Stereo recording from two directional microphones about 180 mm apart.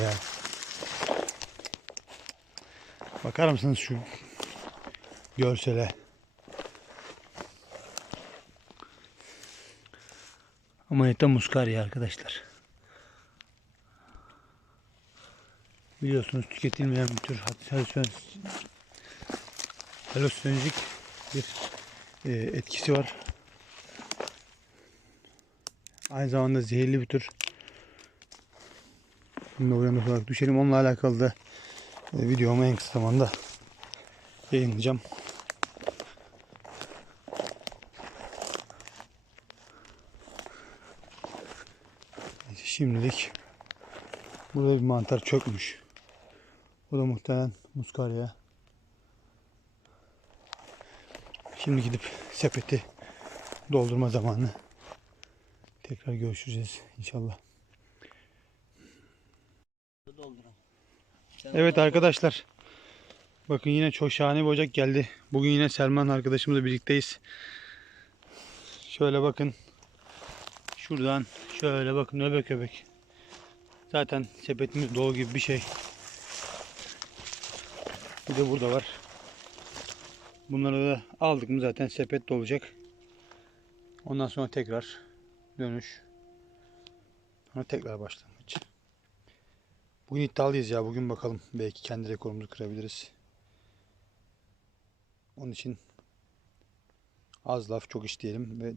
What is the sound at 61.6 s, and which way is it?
Speech, centre (ahead or behind).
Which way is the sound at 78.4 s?
20° right (ahead or behind).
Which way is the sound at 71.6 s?
5° right (ahead or behind).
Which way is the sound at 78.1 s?
Centre (ahead or behind).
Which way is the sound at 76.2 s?
Centre (ahead or behind).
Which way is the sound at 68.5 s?
Centre (ahead or behind).